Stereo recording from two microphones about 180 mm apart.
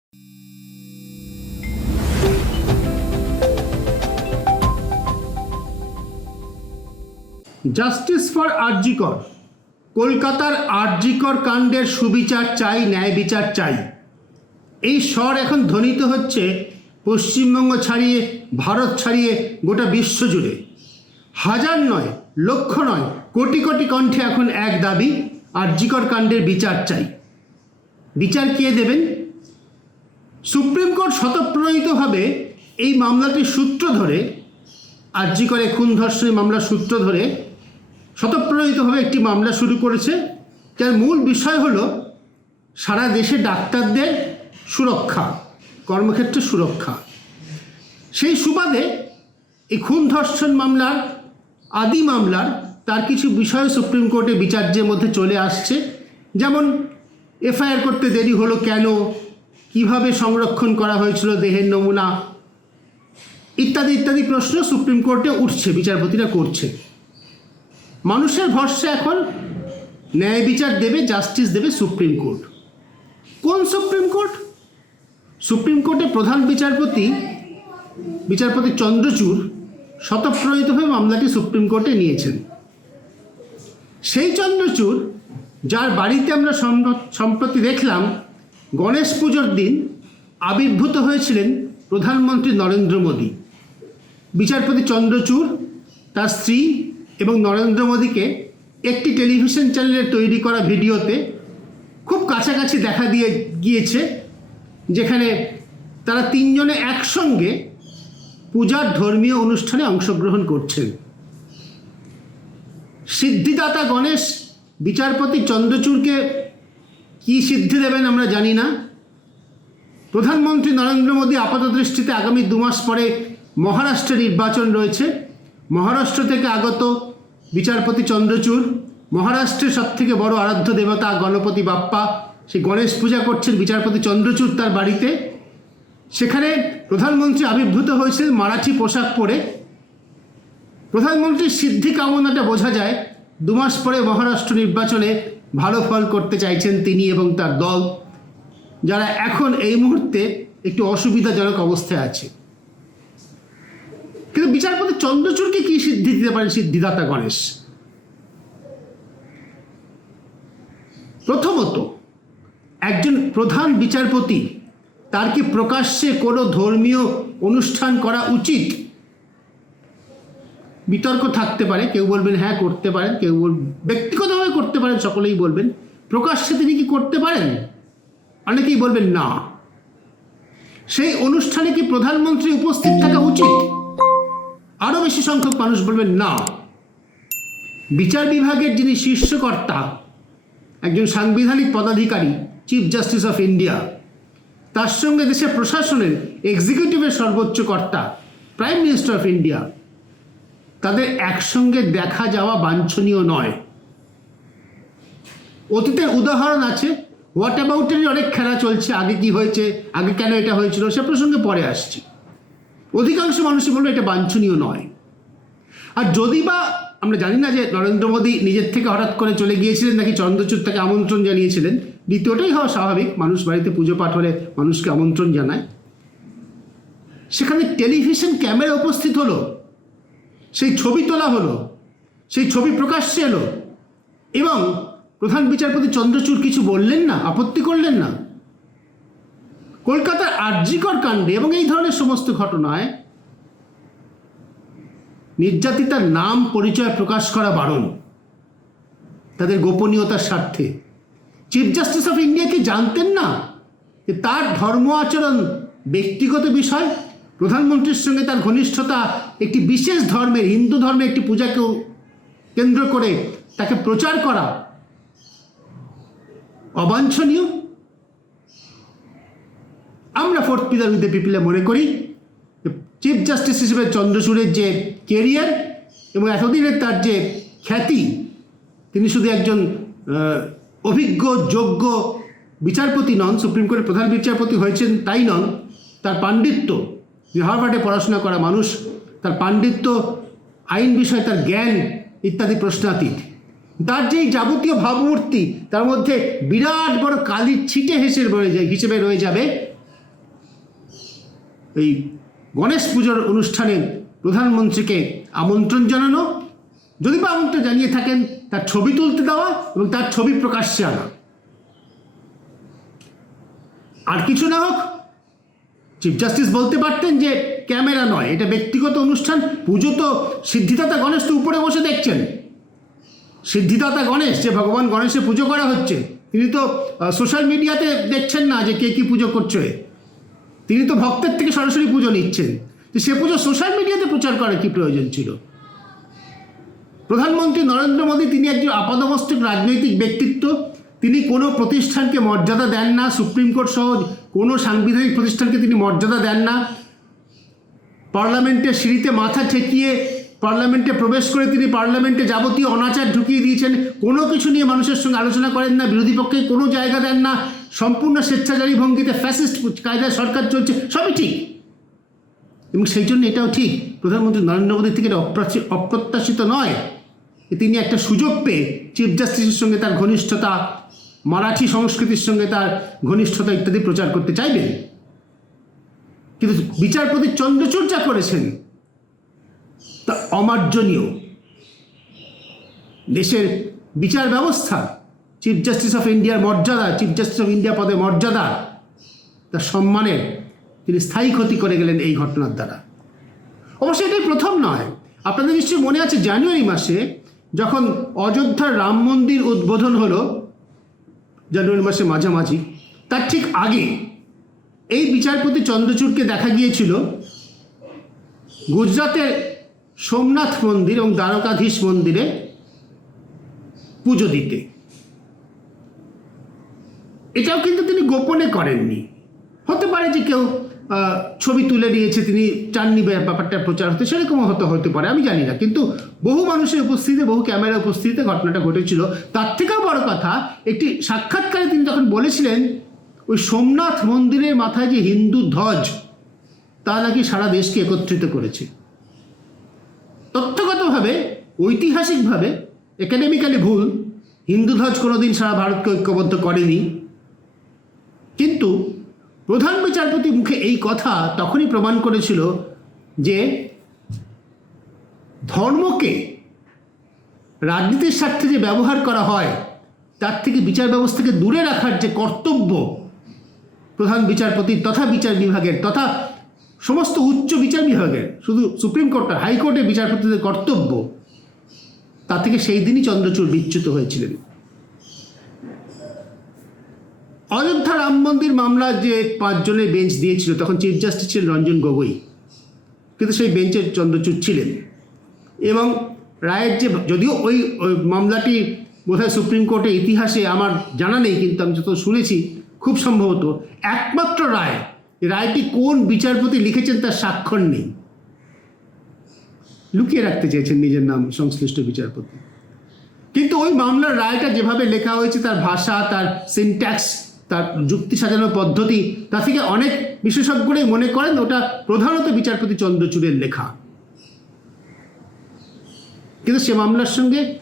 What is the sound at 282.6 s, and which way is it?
A woman's voice, 5° right (ahead or behind).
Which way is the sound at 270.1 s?
5° right (ahead or behind).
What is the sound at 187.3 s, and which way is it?
Ding, centre (ahead or behind).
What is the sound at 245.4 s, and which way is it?
A woman's voice, 5° right (ahead or behind).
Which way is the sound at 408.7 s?
5° right (ahead or behind).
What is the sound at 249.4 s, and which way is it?
A woman's voice, 5° right (ahead or behind).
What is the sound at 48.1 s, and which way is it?
A man's voice, 5° right (ahead or behind).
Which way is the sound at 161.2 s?
5° right (ahead or behind).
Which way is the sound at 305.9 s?
5° right (ahead or behind).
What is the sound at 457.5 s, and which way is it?
A woman's voice, 5° right (ahead or behind).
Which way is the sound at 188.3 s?
5° right (ahead or behind).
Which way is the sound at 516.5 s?
5° right (ahead or behind).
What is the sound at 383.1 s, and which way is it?
Speech, 10° right (ahead or behind).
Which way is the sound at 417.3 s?
5° right (ahead or behind).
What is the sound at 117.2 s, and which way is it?
Speech, 5° right (ahead or behind).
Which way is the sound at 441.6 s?
5° right (ahead or behind).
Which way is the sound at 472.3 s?
5° right (ahead or behind).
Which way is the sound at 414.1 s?
5° right (ahead or behind).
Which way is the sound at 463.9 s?
5° right (ahead or behind).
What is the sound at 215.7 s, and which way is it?
A man's voice, 5° right (ahead or behind).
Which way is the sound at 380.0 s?
5° right (ahead or behind).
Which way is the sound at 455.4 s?
5° right (ahead or behind).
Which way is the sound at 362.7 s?
5° right (ahead or behind).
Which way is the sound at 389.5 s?
5° right (ahead or behind).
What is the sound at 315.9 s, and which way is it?
Speech, 5° right (ahead or behind).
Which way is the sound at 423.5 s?
5° right (ahead or behind).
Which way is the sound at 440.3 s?
5° right (ahead or behind).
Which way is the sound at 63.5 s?
5° right (ahead or behind).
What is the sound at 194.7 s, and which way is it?
A man's voice, 5° right (ahead or behind).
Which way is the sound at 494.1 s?
5° right (ahead or behind).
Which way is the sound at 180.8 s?
5° right (ahead or behind).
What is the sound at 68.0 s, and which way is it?
Speech, 5° right (ahead or behind).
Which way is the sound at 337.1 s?
5° right (ahead or behind).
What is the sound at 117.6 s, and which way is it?
A man's voice, 5° right (ahead or behind).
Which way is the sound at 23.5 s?
5° right (ahead or behind).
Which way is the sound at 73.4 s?
5° right (ahead or behind).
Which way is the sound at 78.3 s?
5° right (ahead or behind).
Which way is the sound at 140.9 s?
5° right (ahead or behind).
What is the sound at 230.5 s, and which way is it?
A man's voice, 5° right (ahead or behind).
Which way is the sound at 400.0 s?
5° right (ahead or behind).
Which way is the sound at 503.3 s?
5° right (ahead or behind).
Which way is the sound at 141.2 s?
5° right (ahead or behind).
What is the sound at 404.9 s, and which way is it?
A woman's voice, 5° right (ahead or behind).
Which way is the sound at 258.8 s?
5° right (ahead or behind).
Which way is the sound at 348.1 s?
5° right (ahead or behind).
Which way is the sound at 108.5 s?
5° right (ahead or behind).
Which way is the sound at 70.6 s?
5° right (ahead or behind).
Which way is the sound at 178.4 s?
5° right (ahead or behind).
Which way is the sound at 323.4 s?
5° right (ahead or behind).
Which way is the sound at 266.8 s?
5° right (ahead or behind).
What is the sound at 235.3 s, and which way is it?
Speech, 5° right (ahead or behind).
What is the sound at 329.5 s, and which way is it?
A man's voice, 5° right (ahead or behind).